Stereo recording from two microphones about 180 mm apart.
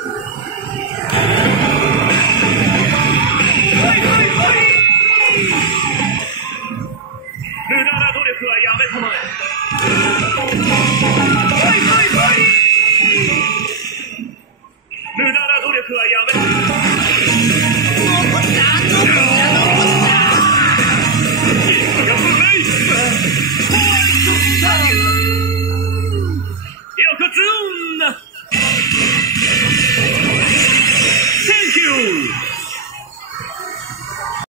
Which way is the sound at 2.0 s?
25° left (ahead or behind).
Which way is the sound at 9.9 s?
20° left (ahead or behind).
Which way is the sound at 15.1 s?
15° left (ahead or behind).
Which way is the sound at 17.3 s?
20° left (ahead or behind).